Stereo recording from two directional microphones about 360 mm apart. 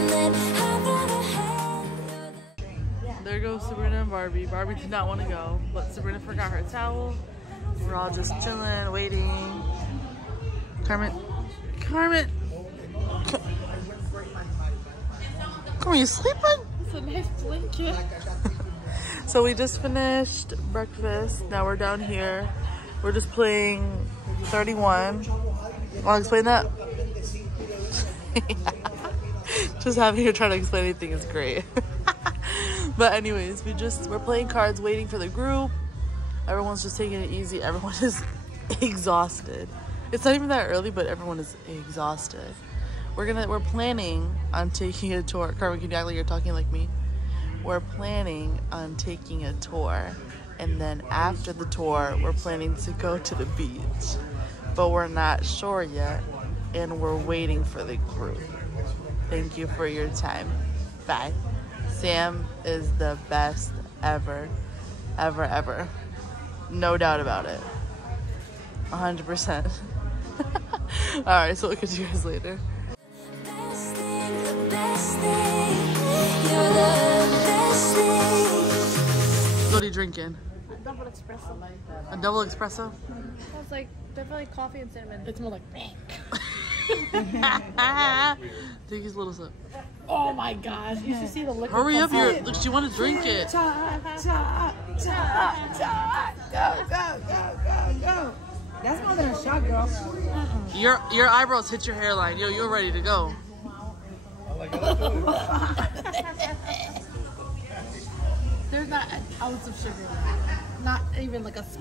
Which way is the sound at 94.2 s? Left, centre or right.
Centre.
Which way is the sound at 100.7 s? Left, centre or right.
Centre.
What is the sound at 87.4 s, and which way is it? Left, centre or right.
A woman's voice, centre.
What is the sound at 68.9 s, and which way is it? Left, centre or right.
Speech, centre.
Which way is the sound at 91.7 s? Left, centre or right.
Centre.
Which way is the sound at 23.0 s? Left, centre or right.
Centre.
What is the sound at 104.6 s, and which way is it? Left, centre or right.
Speech, centre.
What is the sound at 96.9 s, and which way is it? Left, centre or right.
Battle cry, centre.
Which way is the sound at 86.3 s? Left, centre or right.
Centre.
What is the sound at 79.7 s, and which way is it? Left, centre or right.
A woman's voice, centre.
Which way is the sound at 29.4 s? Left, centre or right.
Centre.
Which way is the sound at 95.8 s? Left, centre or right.
Centre.